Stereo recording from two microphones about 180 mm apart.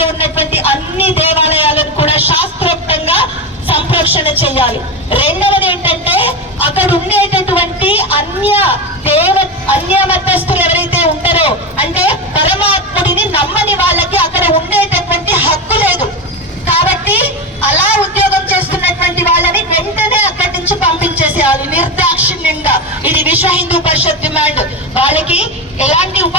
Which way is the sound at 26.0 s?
10° right (ahead or behind).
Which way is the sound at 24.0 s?
10° right (ahead or behind).